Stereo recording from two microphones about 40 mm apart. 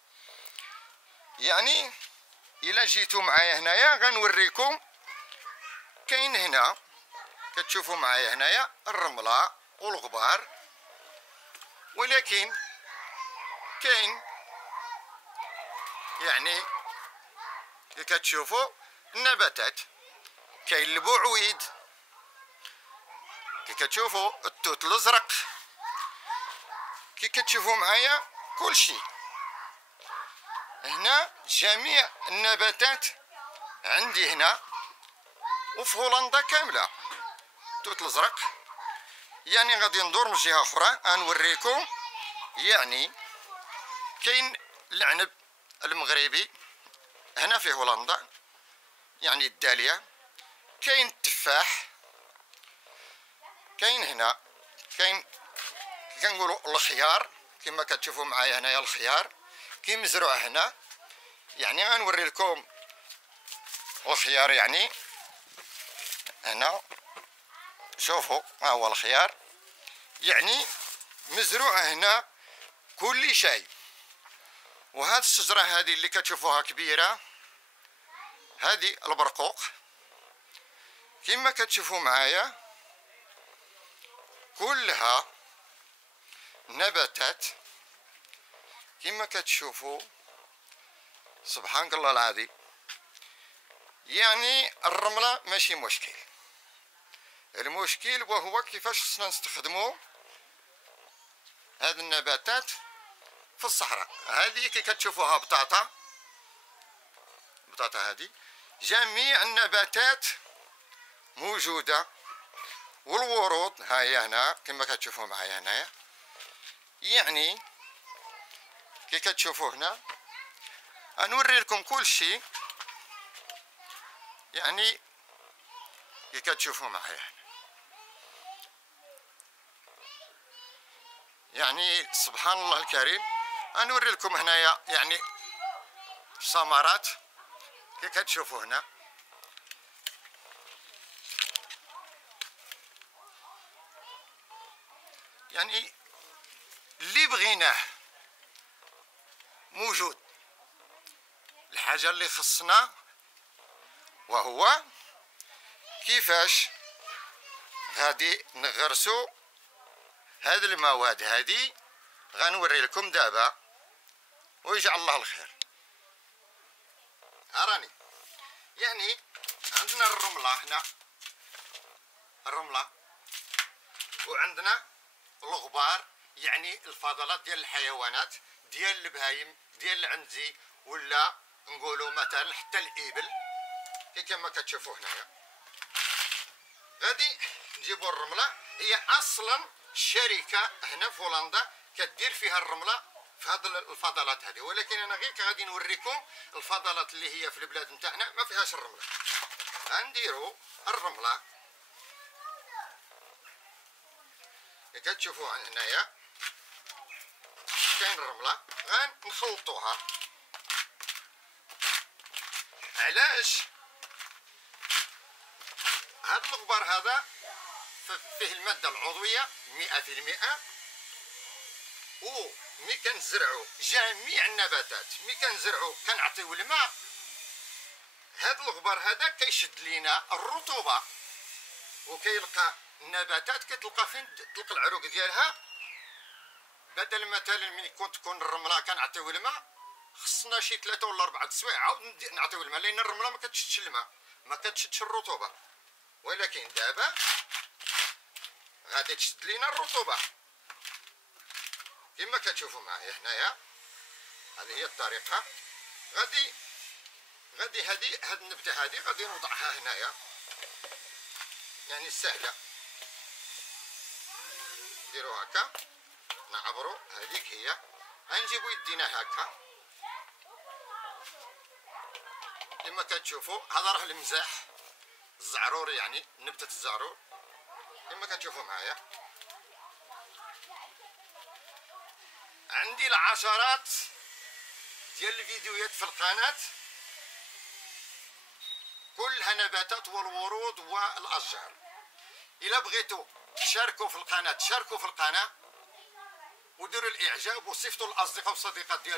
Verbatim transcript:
يعني الا جيتوا معايا هنايا غنوريكم. كاين هنا كتشوفوا معايا هنايا الرمله والغبار، ولكن كاين يعني كتشوفوا النباتات، كاين البعويد، كي كتشوفوا التوت الازرق، كي كتشوفوا معايا كلشي هنا جميع النباتات عندي هنا، وفي هولندا كامله التوت الازرق. يعني غادي ندور من جهه اخرى غنوريكم. يعني كاين العنب المغربي هنا في هولندا، يعني الدالية، كاين التفاح، كاين هنا كاين كنقولوا الخيار كما كتشوفوا معايا هنايا الخيار كي مزروع هنا. يعني غنوري لكم الخيار، يعني هنا شوفوا ها هو الخيار، يعني مزروع هنا كل شيء. وهذه الشجره هذه اللي كتشوفوها كبيره هذه البرقوق كما كتشوفوا معايا، كلها نباتات كما كتشوفوا. سبحان الله العظيم. يعني الرمله ماشي مشكل، المشكل وهو كيفاش خصنا نستخدموا هذه النباتات في الصحراء. هذه كي كتشوفوها بطاطا، بطاطا هذه جميع النباتات موجوده، والورود ها هي هنا كما كتشوفوا معايا هنايا. يعني كي كتشوفوا هنا غنوري لكم كل شيء. يعني كي كتشوفوا معايا هنا، يعني سبحان الله الكريم. غنوري لكم هنايا يعني ثمرات كي كتشوفوا هنا. يعني اللي بغيناه موجود. الحاجه اللي خصنا وهو كيفاش غادي نغرسوا هذه المواد هذه. غنوري لكم دابا ويجعل الله الخير. راني يعني عندنا الرمله هنا، الرمله، وعندنا الغبار يعني الفضلات ديال الحيوانات ديال البهايم ديال العنزي، ولا نقولوا مثلا حتى الابل كما كتشوفوا هنايا. غادي نجيبوا الرمله، هي اصلا الشركه هنا في هولندا كدير فيها الرمله في هذه الفضلات هذه، ولكن انا غير غادي نوريكم الفضلات اللي هي في البلاد نتاعنا ما فيهاش الرمله. غنديروا الرمله كتشوفوها هنايا، كاين الرمله غنخلطوها. علاش؟ هذا الغبار هذا فيه الماده العضويه مئة في المئة، و مي كنزرعوا جميع النباتات مي كنزرعوا كنعطيو الماء، هذا الغبار هذا كيشد لينا الرطوبه، وكيلقى النباتات كتلقى فين تلقى العروق ديالها. بدل مثلا من يكون تكون الرمله كنعطيو الماء خصنا شي ثلاثه ولا اربعه سوايع عاود نعطيو الماء، لان الرمله ما كتشدش الماء ما كتشدش الرطوبه. ولكن دابا غادي تشد لينا الرطوبه كما كتشوفوا معايا هنايا. هذه هي الطريقه. غادي غادي هذه هاد النبته هذه غادي نوضعها هنايا، يعني سهله. نديرو هكا نعبرو، هذيك هي. غنجيبو يدينا هكا كما كتشوفوا. هذا راه المزاح الزعرور، يعني نبته الزعرور كما كتشوفوا معايا. عندي العشرات ديال الفيديوهات في القناه كلها نباتات والورود والاشجار. الا بغيتوا تشاركوا في القناه تشاركوا في القناه وديروا الاعجاب وصيفطوا للاصدقاء والصديقات ديالكم.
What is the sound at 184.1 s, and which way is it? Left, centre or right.
A woman's voice, centre.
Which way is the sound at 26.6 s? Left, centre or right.
Centre.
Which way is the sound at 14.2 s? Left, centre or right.
Centre.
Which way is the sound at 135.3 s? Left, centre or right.
Left.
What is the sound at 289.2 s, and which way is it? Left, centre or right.
Speech, centre.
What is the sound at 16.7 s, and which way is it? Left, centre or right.
Children playing, centre.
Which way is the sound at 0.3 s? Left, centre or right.
Left.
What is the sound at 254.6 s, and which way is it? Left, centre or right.
Speech, centre.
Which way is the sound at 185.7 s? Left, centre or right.
Centre.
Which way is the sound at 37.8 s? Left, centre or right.
Centre.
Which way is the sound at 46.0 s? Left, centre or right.
Centre.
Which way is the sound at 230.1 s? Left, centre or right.
Centre.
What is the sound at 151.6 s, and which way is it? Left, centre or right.
Speech, centre.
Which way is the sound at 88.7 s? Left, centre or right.
Centre.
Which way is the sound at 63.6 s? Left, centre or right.
Centre.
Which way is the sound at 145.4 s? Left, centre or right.
Centre.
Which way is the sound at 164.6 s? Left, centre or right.
Centre.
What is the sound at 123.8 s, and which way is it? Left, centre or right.
Children playing, centre.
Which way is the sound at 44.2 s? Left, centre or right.
Centre.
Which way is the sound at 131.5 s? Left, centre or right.
Centre.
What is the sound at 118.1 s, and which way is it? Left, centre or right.
Children playing, centre.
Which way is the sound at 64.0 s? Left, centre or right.
Centre.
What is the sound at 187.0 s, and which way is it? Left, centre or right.
A woman's voice, centre.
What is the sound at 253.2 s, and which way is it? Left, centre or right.
Speech, centre.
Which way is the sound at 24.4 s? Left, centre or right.
Centre.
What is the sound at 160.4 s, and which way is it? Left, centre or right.
Speech, centre.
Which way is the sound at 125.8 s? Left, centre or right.
Left.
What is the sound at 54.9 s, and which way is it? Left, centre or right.
Speech, centre.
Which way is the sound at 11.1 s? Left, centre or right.
Centre.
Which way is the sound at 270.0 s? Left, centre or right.
Centre.